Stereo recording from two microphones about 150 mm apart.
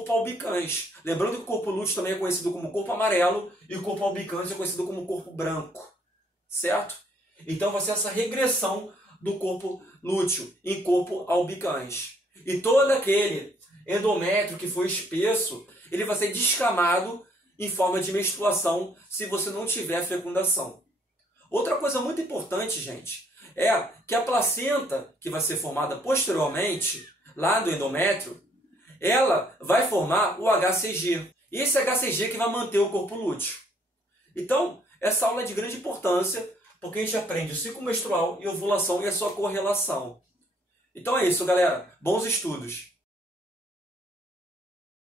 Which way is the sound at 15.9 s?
15° left (ahead or behind).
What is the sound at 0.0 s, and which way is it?
Speech, 15° left (ahead or behind).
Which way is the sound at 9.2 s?
10° left (ahead or behind).